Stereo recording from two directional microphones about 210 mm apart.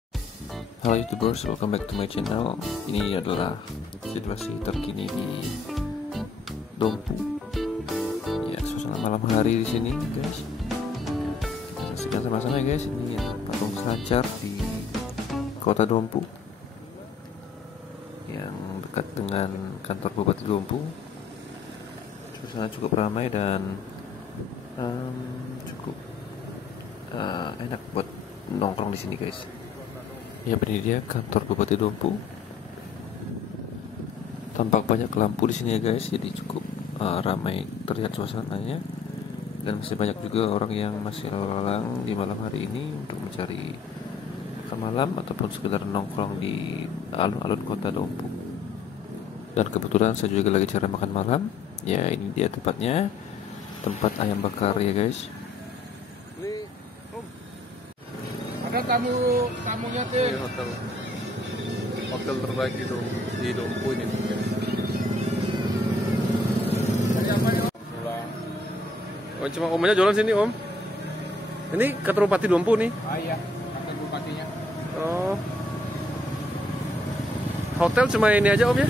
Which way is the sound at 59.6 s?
35° right (ahead or behind).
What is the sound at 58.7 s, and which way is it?
Speech, 45° right (ahead or behind).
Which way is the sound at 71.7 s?
10° right (ahead or behind).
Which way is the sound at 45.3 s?
30° left (ahead or behind).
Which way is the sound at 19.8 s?
30° left (ahead or behind).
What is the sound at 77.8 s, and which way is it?
Speech, 5° right (ahead or behind).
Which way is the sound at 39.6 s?
25° left (ahead or behind).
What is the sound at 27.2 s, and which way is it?
Speech, 20° left (ahead or behind).